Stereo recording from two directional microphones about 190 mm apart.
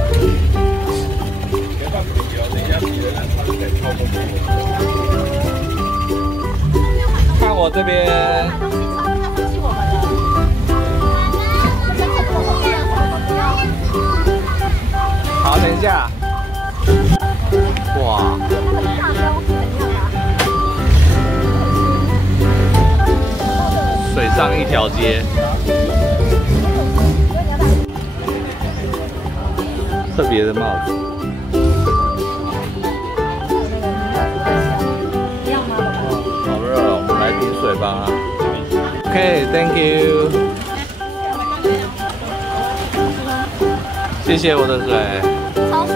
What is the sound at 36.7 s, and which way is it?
Music, centre (ahead or behind).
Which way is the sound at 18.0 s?
20° right (ahead or behind).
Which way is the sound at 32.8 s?
Centre (ahead or behind).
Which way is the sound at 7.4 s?
30° right (ahead or behind).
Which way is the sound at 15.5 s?
20° right (ahead or behind).